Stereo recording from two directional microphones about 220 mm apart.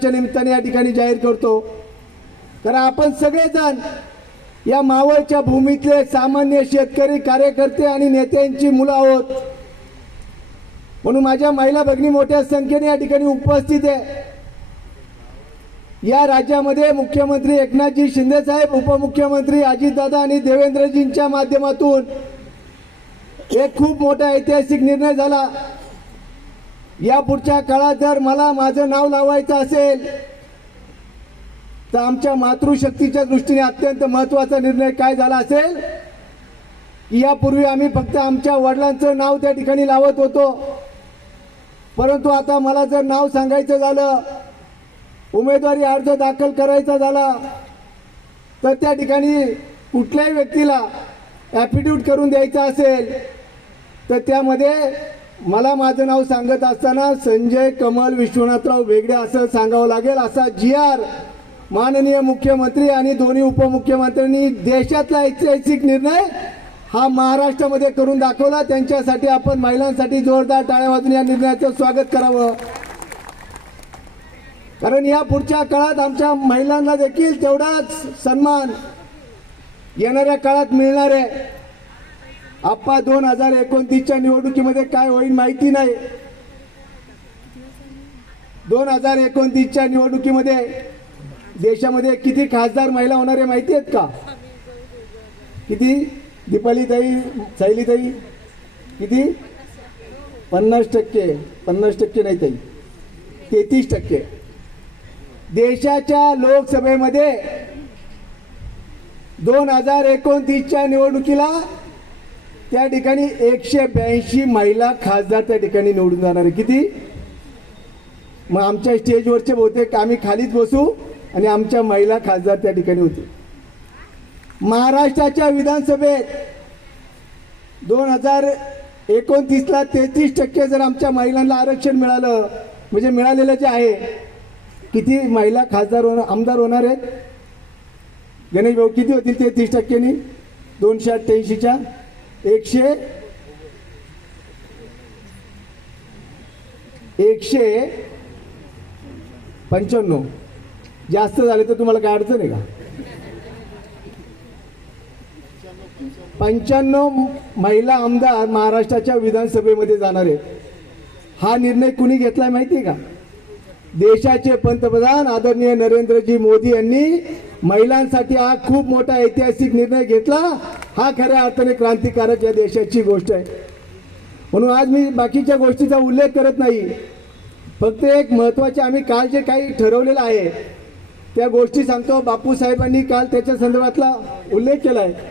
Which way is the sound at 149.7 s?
20° left (ahead or behind).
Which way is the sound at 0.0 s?
20° left (ahead or behind).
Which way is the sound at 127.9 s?
20° left (ahead or behind).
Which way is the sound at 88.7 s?
20° left (ahead or behind).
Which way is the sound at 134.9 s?
20° left (ahead or behind).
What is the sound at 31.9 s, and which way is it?
Speech, 20° left (ahead or behind).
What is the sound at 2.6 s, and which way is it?
A man's voice, 20° left (ahead or behind).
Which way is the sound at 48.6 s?
20° left (ahead or behind).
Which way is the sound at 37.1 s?
20° left (ahead or behind).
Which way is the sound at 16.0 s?
20° left (ahead or behind).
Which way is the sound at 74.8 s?
20° left (ahead or behind).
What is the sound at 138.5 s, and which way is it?
Speech, 25° left (ahead or behind).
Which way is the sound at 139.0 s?
20° left (ahead or behind).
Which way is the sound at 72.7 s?
45° left (ahead or behind).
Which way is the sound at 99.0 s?
20° left (ahead or behind).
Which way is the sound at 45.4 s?
20° left (ahead or behind).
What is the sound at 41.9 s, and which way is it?
Speech, 20° left (ahead or behind).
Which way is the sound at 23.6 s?
20° left (ahead or behind).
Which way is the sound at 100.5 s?
20° left (ahead or behind).